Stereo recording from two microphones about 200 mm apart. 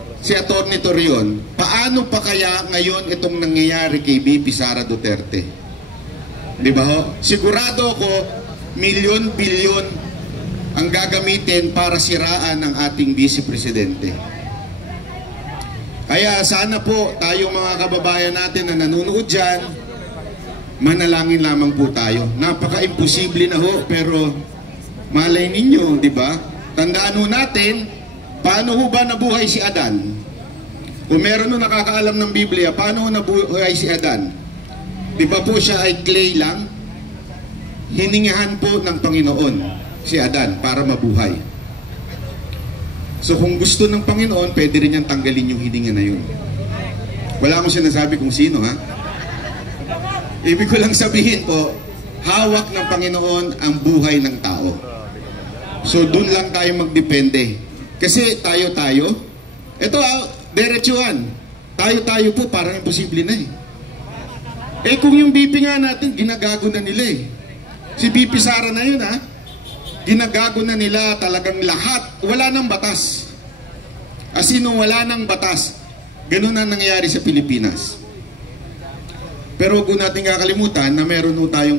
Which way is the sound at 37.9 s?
65° right (ahead or behind).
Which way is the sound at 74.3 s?
65° right (ahead or behind).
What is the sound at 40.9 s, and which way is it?
A man's voice, 65° right (ahead or behind).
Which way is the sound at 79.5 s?
65° right (ahead or behind).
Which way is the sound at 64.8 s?
65° right (ahead or behind).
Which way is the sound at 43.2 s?
60° right (ahead or behind).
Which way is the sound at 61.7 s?
65° right (ahead or behind).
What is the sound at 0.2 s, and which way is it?
A man's voice, 60° right (ahead or behind).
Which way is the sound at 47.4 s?
60° right (ahead or behind).